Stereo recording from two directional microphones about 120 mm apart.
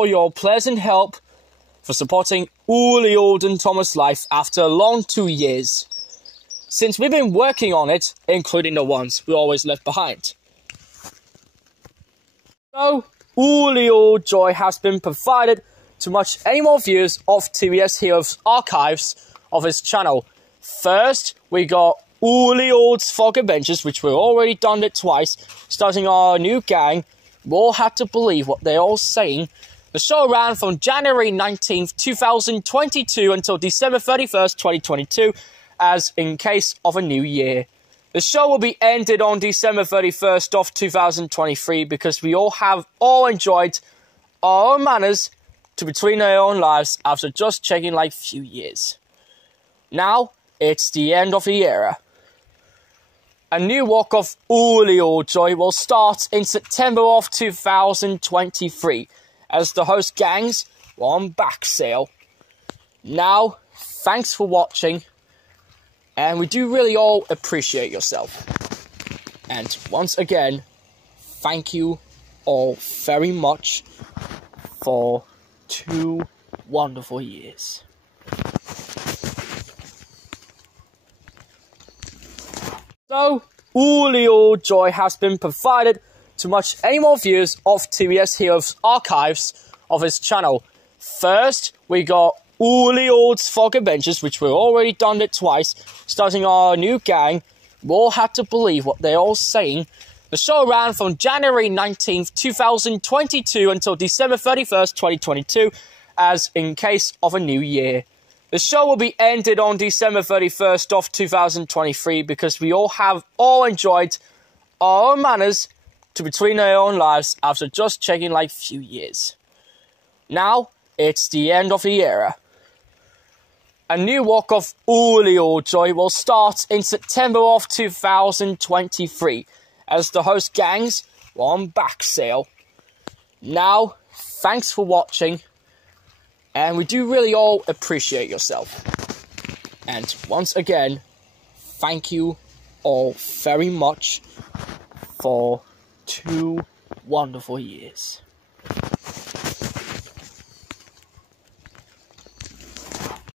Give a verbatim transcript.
for your pleasant help for supporting Uli Alden Thomas Life after a long two years. Since we've been working on it, including the ones we always left behind. So, Uli Old Joy has been provided to much any more views of T B S Heroes archives of his channel. First, we got Uli Old's Fog Adventures, which we've already done it twice, starting our new gang. We all had to believe what they're all saying. The show ran from January nineteenth, two thousand twenty-two until December thirty-first, twenty twenty-two, as in case of a new year. The show will be ended on December thirty-first of two thousand twenty-three because we all have all enjoyed our own manners to between our own lives after just checking like few years. Now, it's the end of the era. A new walk of Uli Old Joy will start in September of two thousand twenty-three as the host gangs were on back sale. Now, thanks for watching, and we do really all appreciate yourself. And once again, thank you all very much for two wonderful years. So, Uli Old Joy has been provided to much any more views of T B S Heroes archives of his channel. First, we got Uli Old's Fog Adventures, which we've already done it twice, starting our new gang. We all had to believe what they're all saying. The show ran from January nineteenth, two thousand twenty-two until December thirty-first, twenty twenty-two, as in case of a new year. The show will be ended on December thirty-first of two thousand twenty-three because we all have all enjoyed our own manners to between our own lives after just checking like few years. Now, it's the end of the era. A new walk of Uli Old Joy will start in September of two thousand twenty-three as the host gangs were on back sale. Now, thanks for watching, and we do really all appreciate yourself. And once again, thank you all very much for two wonderful years.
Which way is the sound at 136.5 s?
35° right (ahead or behind).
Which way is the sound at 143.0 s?
70° right (ahead or behind).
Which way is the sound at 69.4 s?
85° right.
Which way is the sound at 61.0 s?
80° right.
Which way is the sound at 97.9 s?
40° right (ahead or behind).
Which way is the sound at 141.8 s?
50° right (ahead or behind).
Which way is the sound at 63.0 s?
45° right (ahead or behind).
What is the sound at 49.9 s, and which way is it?
Speech, 35° right (ahead or behind).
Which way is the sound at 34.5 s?
65° right (ahead or behind).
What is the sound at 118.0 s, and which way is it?
Speech, 25° right (ahead or behind).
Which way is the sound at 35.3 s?
35° right (ahead or behind).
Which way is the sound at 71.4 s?
50° right (ahead or behind).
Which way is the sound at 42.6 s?
30° right (ahead or behind).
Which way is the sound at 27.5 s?
40° right (ahead or behind).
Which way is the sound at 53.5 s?
35° right (ahead or behind).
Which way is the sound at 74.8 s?
30° right (ahead or behind).